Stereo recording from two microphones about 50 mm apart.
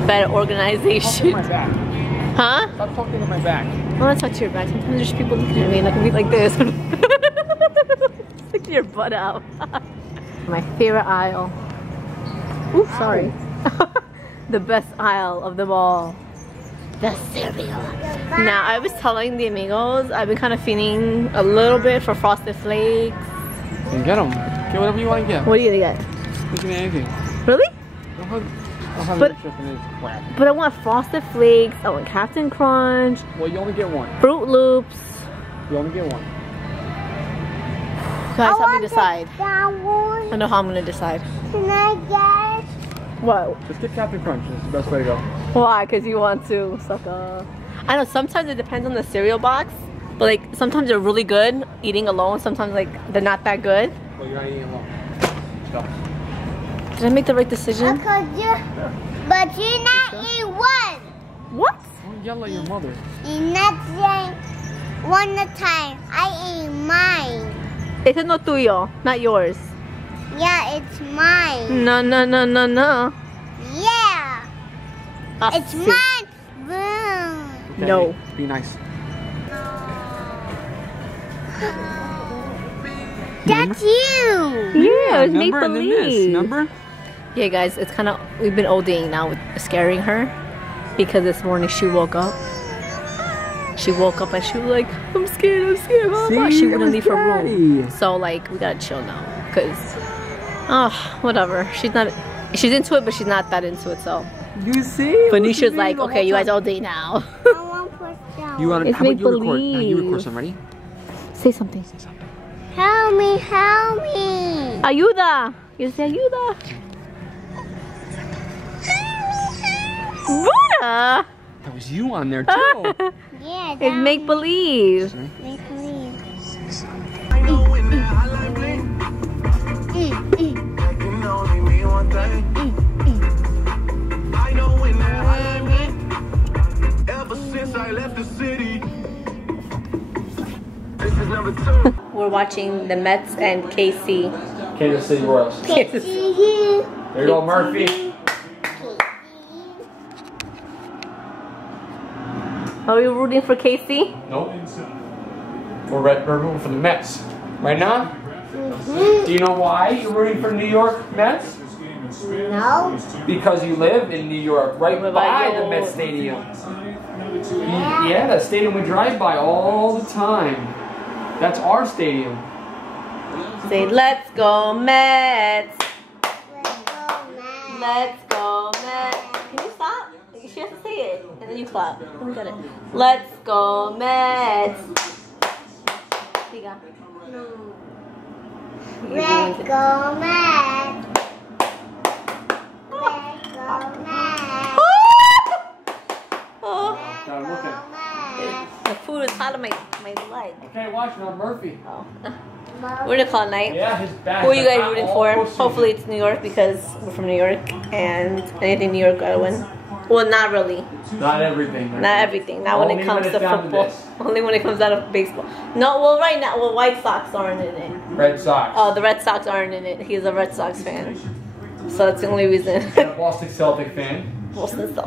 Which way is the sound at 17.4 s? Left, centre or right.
Centre.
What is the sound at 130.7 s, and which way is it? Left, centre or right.
Music, left.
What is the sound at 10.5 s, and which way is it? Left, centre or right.
A woman's voice, left.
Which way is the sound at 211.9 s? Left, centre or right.
Centre.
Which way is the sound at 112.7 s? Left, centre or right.
Centre.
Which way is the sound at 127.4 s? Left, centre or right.
Left.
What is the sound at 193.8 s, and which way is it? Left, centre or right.
Babbling, centre.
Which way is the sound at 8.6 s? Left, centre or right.
Right.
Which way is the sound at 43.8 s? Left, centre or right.
Right.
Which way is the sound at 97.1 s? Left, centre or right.
Right.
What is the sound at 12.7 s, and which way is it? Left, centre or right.
Speech, left.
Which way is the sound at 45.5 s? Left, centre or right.
Left.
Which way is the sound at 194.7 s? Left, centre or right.
Centre.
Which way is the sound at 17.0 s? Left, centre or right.
Left.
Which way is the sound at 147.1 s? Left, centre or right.
Centre.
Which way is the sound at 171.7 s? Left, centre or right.
Left.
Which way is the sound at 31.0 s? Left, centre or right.
Centre.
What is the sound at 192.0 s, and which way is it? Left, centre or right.
Clapping, left.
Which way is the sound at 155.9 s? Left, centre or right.
Centre.